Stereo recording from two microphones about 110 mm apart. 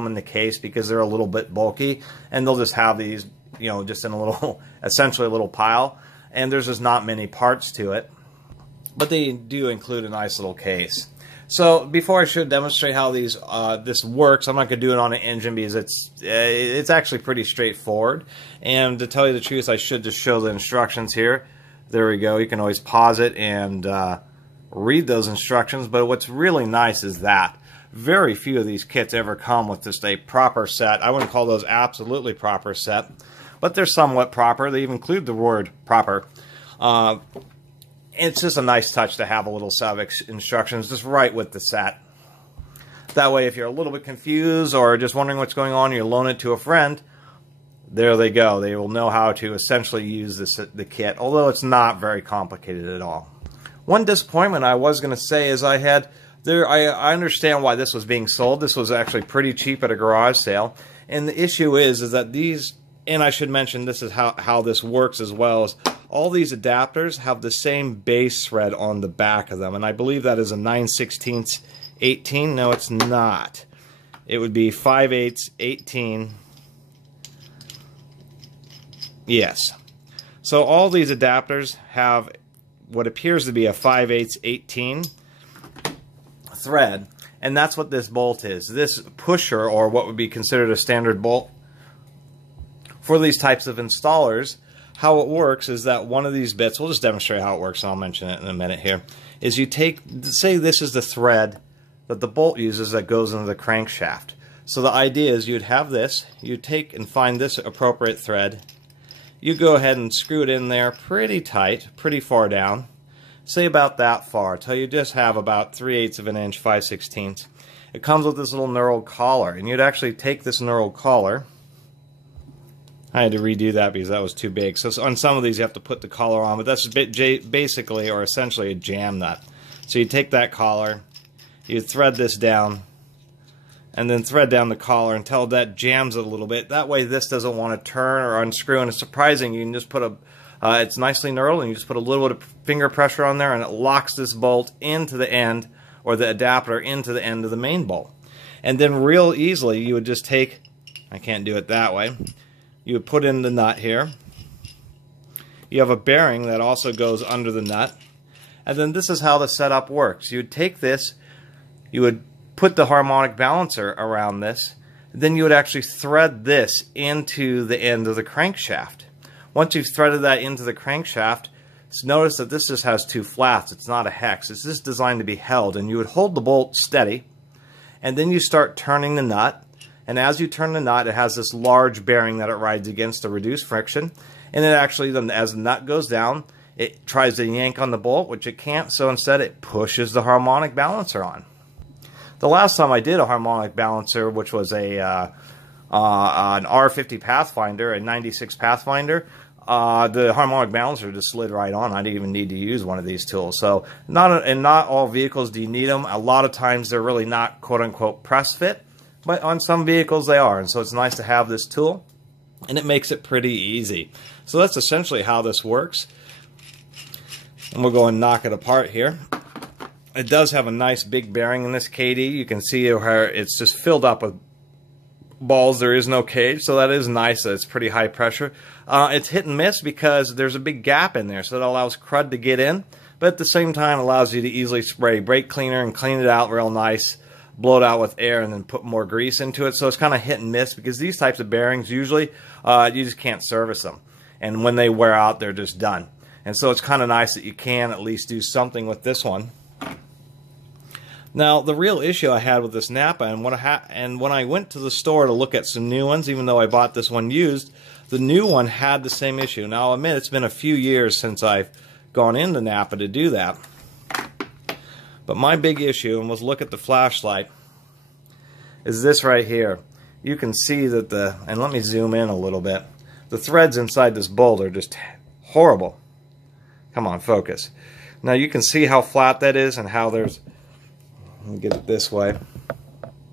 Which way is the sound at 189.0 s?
20° right (ahead or behind).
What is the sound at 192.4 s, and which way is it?
Speech, 25° right (ahead or behind).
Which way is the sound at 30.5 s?
40° right (ahead or behind).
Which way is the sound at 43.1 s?
25° right (ahead or behind).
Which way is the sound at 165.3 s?
15° right (ahead or behind).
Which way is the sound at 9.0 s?
55° right (ahead or behind).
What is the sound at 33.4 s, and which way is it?
Speech, 20° right (ahead or behind).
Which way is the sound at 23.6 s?
15° right (ahead or behind).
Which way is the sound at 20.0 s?
30° right (ahead or behind).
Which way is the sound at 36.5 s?
65° right (ahead or behind).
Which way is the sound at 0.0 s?
25° right (ahead or behind).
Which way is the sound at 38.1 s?
25° right (ahead or behind).